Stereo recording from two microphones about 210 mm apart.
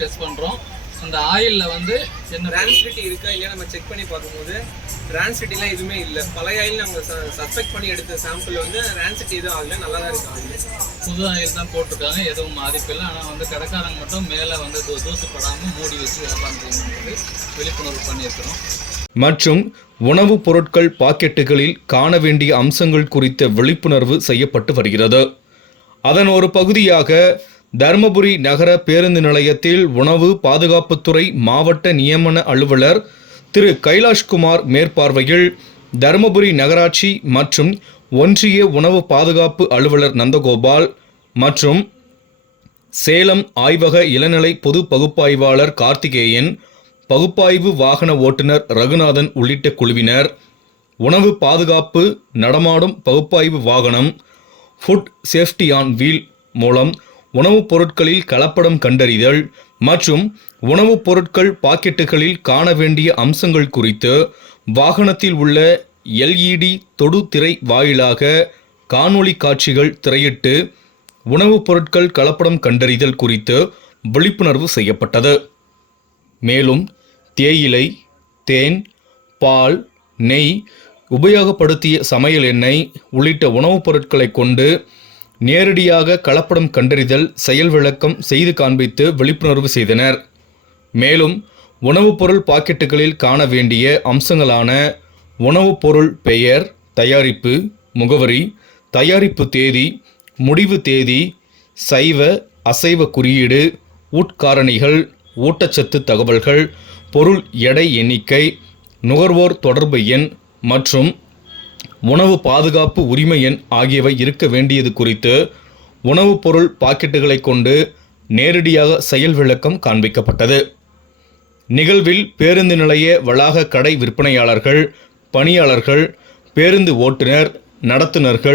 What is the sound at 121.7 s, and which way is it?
Speech, 45° left (ahead or behind).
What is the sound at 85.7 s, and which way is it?
Speech, 50° left (ahead or behind).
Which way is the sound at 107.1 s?
45° left (ahead or behind).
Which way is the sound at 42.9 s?
50° left (ahead or behind).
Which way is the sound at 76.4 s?
45° left (ahead or behind).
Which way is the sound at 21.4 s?
45° left (ahead or behind).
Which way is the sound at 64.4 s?
50° left (ahead or behind).